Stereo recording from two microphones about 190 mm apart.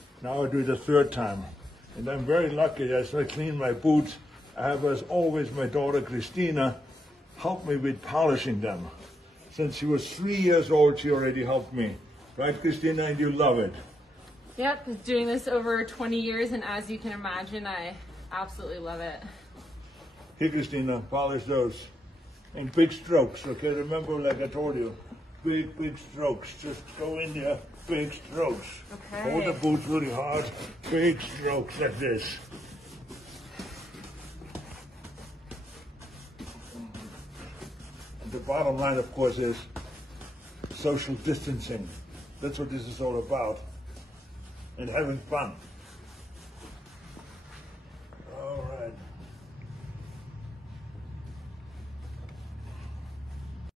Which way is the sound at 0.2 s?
5° right (ahead or behind).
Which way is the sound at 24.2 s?
Centre (ahead or behind).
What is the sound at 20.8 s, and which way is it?
A man's voice, 15° right (ahead or behind).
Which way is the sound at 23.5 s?
25° right (ahead or behind).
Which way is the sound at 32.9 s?
Centre (ahead or behind).